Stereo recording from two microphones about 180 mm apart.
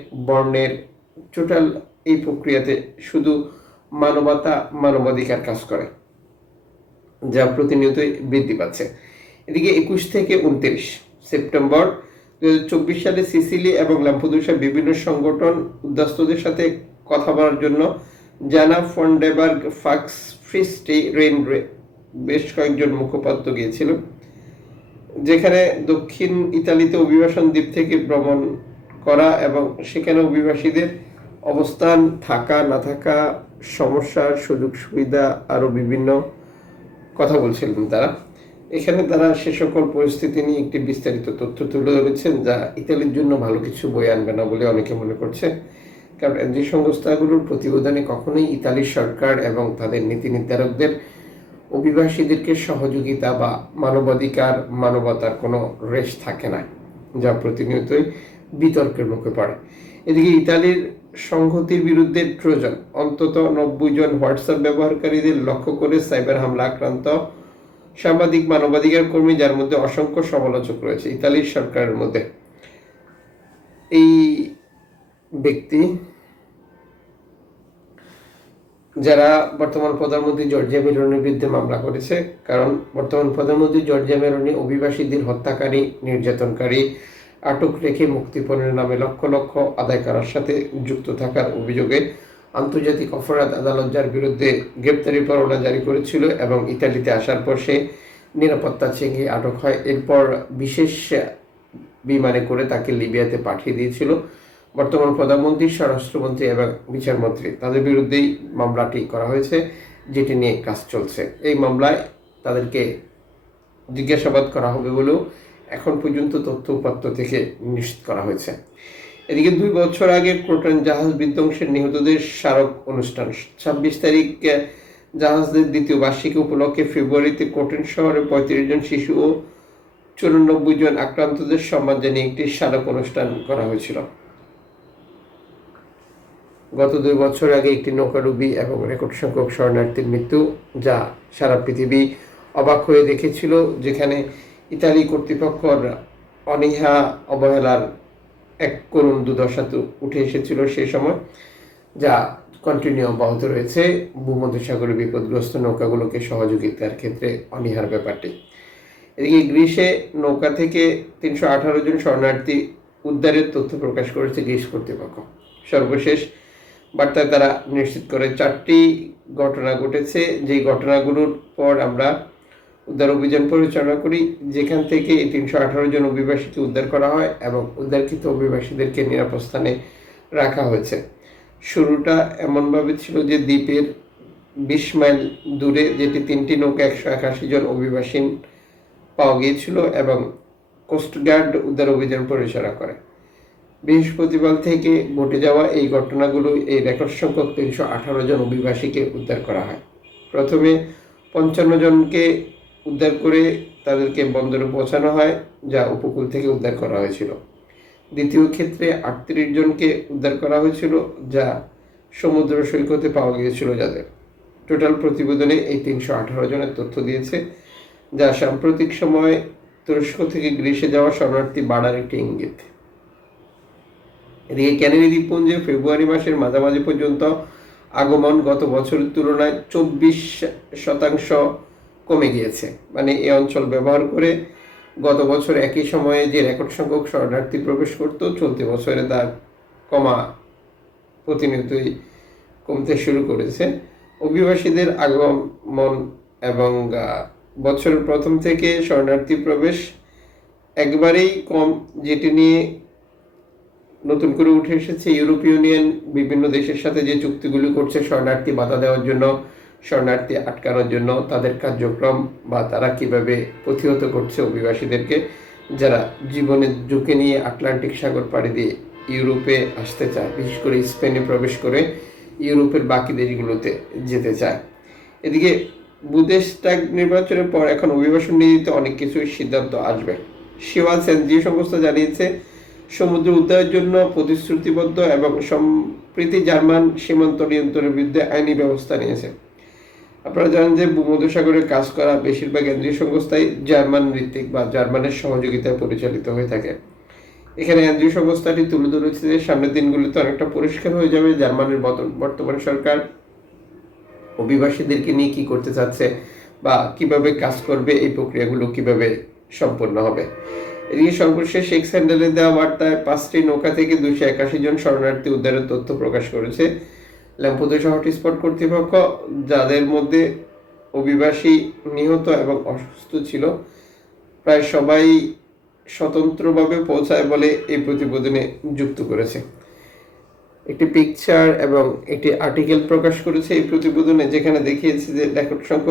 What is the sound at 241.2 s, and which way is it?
Speech, 5° left (ahead or behind).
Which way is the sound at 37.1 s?
10° left (ahead or behind).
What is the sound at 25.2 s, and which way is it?
Speech, 5° left (ahead or behind).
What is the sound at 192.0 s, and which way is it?
Speech, 5° left (ahead or behind).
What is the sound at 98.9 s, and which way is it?
A man's voice, 10° left (ahead or behind).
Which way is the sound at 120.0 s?
5° left (ahead or behind).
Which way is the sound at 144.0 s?
Centre (ahead or behind).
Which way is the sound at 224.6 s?
5° left (ahead or behind).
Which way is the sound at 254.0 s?
5° left (ahead or behind).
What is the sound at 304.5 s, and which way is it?
A man's voice, 5° left (ahead or behind).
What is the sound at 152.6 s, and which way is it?
Speech, 10° left (ahead or behind).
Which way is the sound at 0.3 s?
10° left (ahead or behind).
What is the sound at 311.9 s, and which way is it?
Speech, 5° left (ahead or behind).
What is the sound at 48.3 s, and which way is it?
Speech, 10° left (ahead or behind).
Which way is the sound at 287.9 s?
5° left (ahead or behind).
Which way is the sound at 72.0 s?
5° left (ahead or behind).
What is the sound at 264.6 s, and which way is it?
Speech, 5° left (ahead or behind).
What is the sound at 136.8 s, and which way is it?
A man's voice, 5° left (ahead or behind).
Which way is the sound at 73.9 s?
5° left (ahead or behind).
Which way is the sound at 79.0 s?
Centre (ahead or behind).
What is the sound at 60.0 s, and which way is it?
A man's voice, 5° left (ahead or behind).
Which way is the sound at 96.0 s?
5° left (ahead or behind).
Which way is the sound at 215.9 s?
10° left (ahead or behind).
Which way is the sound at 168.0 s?
5° left (ahead or behind).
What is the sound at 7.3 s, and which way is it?
A man's voice, 5° left (ahead or behind).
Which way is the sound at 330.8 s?
15° left (ahead or behind).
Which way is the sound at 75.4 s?
15° left (ahead or behind).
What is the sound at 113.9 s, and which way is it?
A man's voice, 5° left (ahead or behind).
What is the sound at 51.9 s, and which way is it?
A man's voice, 10° left (ahead or behind).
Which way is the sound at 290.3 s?
5° left (ahead or behind).